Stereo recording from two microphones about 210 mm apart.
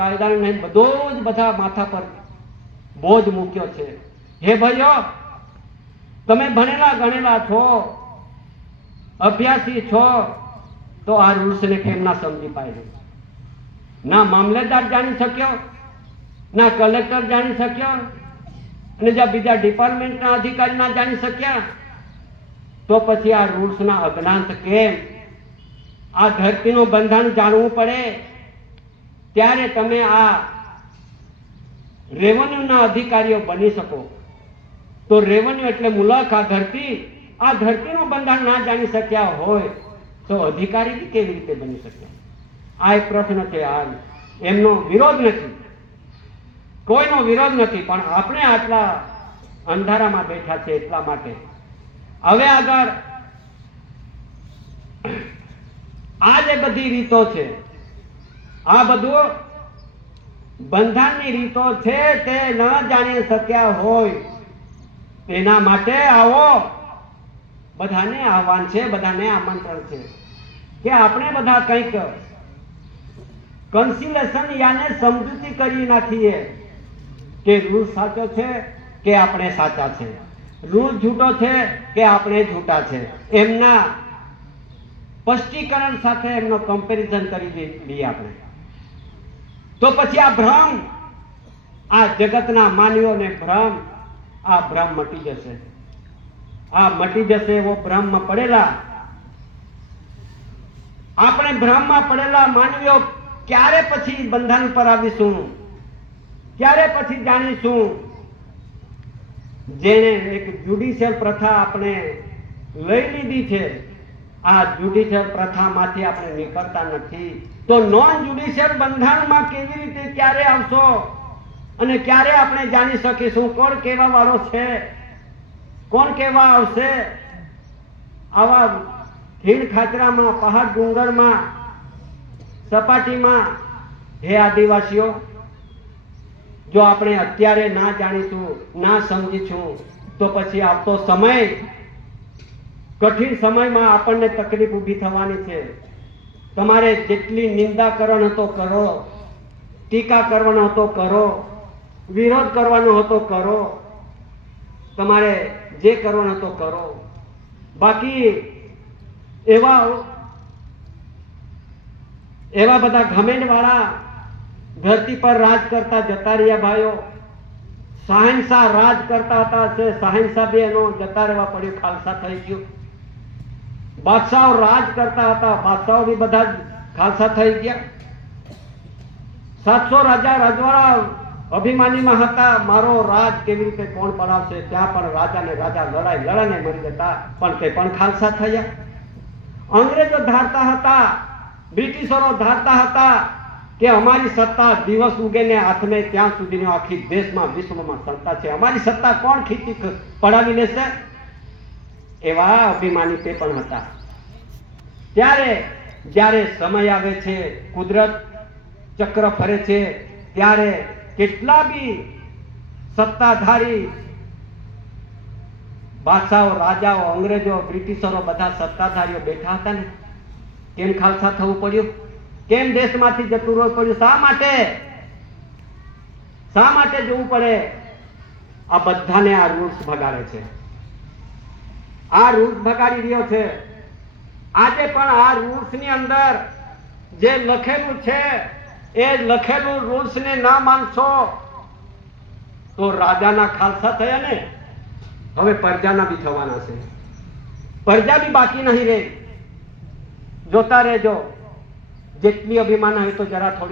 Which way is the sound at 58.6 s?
30° left (ahead or behind).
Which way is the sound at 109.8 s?
35° left (ahead or behind).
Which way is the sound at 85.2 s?
30° left (ahead or behind).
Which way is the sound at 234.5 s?
55° left (ahead or behind).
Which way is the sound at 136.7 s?
35° left (ahead or behind).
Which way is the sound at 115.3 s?
35° left (ahead or behind).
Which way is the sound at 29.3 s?
30° left (ahead or behind).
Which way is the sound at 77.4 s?
30° left (ahead or behind).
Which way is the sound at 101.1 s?
30° left (ahead or behind).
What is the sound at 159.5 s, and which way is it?
A man's voice, 35° left (ahead or behind).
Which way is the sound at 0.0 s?
30° left (ahead or behind).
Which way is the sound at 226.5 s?
35° left (ahead or behind).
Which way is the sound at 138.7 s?
35° left (ahead or behind).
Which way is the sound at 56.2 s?
30° left (ahead or behind).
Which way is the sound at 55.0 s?
30° left (ahead or behind).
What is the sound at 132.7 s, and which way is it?
A man's voice, 35° left (ahead or behind).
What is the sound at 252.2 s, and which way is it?
A man's voice, 20° left (ahead or behind).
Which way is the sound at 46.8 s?
30° left (ahead or behind).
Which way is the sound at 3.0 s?
35° left (ahead or behind).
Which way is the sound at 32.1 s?
30° left (ahead or behind).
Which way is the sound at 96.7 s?
35° left (ahead or behind).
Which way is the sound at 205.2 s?
35° left (ahead or behind).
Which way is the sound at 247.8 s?
35° left (ahead or behind).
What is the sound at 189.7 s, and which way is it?
A man's voice, 30° left (ahead or behind).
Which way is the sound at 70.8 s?
30° left (ahead or behind).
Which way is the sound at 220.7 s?
35° left (ahead or behind).